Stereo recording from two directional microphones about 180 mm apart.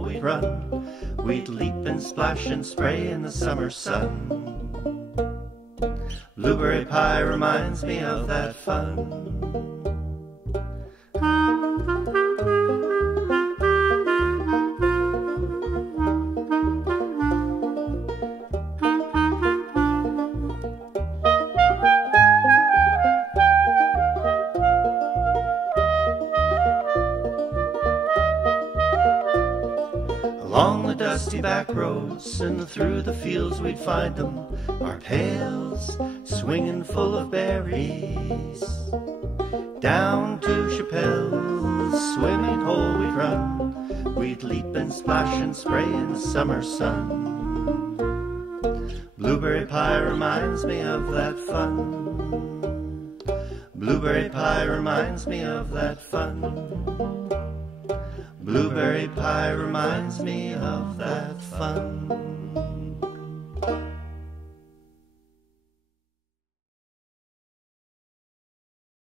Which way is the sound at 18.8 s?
5° right (ahead or behind).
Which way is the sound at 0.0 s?
Centre (ahead or behind).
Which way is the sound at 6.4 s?
5° left (ahead or behind).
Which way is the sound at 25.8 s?
5° right (ahead or behind).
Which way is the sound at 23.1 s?
5° right (ahead or behind).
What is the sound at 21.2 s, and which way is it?
Clarinet, 5° right (ahead or behind).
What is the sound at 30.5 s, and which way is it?
Music, centre (ahead or behind).